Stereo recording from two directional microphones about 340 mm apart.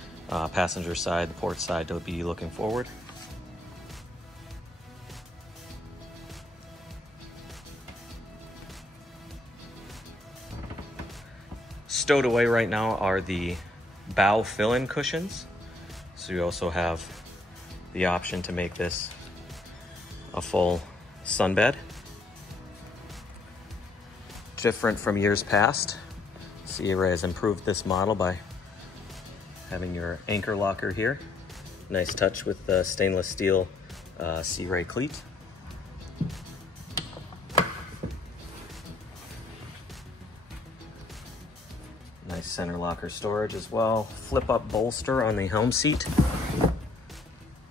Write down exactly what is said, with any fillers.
Uh, passenger side, the port side, to be looking forward. Stowed away right now are the bow fill-in cushions. So you also have the option to make this a full sunbed. Different from years past, Sea Ray has improved this model by having your anchor locker here. Nice touch with the stainless steel uh, Sea Ray cleat. Nice center locker storage as well. Flip up bolster on the helm seat.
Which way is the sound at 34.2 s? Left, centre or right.
Centre.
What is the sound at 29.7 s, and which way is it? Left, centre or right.
Speech, centre.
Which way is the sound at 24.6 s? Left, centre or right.
Centre.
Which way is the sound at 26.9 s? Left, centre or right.
Centre.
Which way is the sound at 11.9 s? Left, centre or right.
Centre.